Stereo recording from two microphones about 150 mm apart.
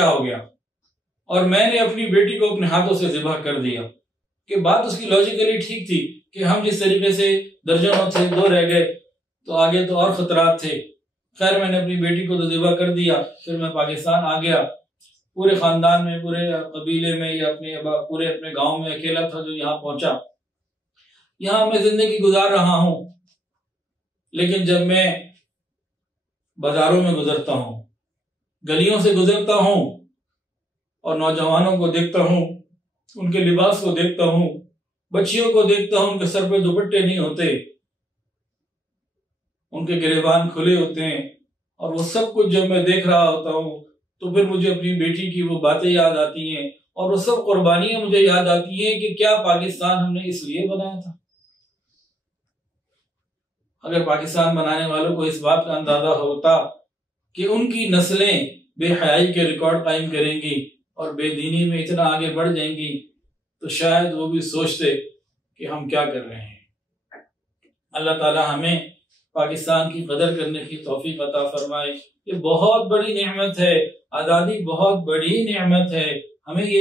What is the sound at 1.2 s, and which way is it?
A man's voice, centre (ahead or behind).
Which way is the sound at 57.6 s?
5° left (ahead or behind).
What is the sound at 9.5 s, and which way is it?
A man's voice, centre (ahead or behind).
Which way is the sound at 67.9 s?
Centre (ahead or behind).